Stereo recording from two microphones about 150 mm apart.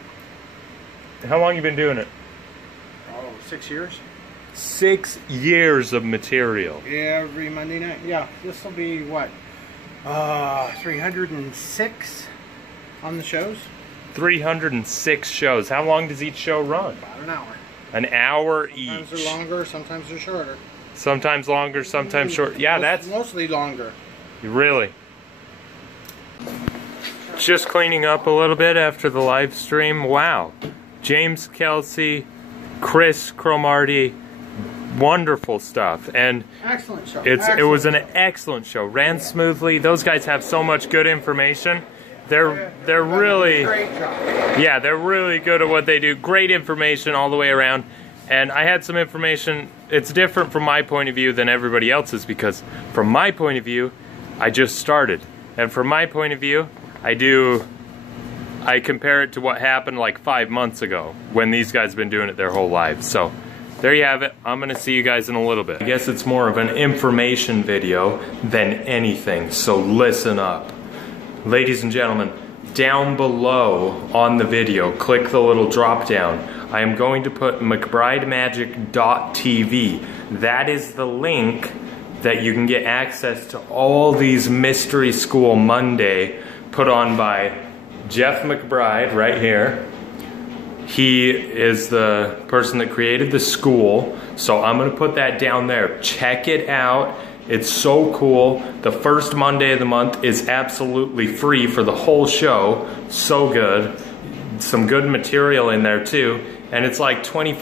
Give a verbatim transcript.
How long you been doing it? Oh, six years. Six years of material. Yeah, every Monday night. Yeah, this will be what? Uh, three hundred six on the shows. three hundred six shows. How long does each show run? About an hour. An hour sometimes each. Sometimes they're longer, sometimes they're shorter. Sometimes longer, sometimes short. Yeah, Most, that's... Mostly longer. Really? Just cleaning up a little bit after the live stream. Wow. James Kelsey, Chris Cromartie, wonderful stuff. And excellent show. It's excellent it was an show. excellent show. Ran smoothly. Those guys have so much good information. They're they're really yeah, they're really good at what they do. Great information all the way around. And I had some information. It's different from my point of view than everybody else's, because from my point of view, I just started. And from my point of view, I do I compare it to what happened like five months ago when these guys have been doing it their whole lives. So there you have it. I'm going to see you guys in a little bit. I guess it's more of an information video than anything, so listen up. Ladies and gentlemen, down below on the video, click the little drop down. I am going to put McBride Magic dot T V. That is the link that you can get access to all these Mystery School Monday put on by Jeff McBride right here. He is the person that created the school, so I'm gonna put that down there. Check it out. It's so cool. The first Monday of the month is absolutely free for the whole show. So good. Some good material in there too. And it's like twenty-five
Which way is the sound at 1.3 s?
15° right (ahead or behind).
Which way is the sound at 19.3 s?
60° left (ahead or behind).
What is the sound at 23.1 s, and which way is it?
Speech, 55° left (ahead or behind).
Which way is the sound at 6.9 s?
80° left.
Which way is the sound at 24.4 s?
20° right (ahead or behind).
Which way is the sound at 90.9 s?
5° left (ahead or behind).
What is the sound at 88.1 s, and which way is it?
Speech, 10° right (ahead or behind).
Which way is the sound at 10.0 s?
30° left (ahead or behind).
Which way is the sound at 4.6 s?
30° right (ahead or behind).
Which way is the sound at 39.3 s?
25° left (ahead or behind).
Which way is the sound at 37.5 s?
15° left (ahead or behind).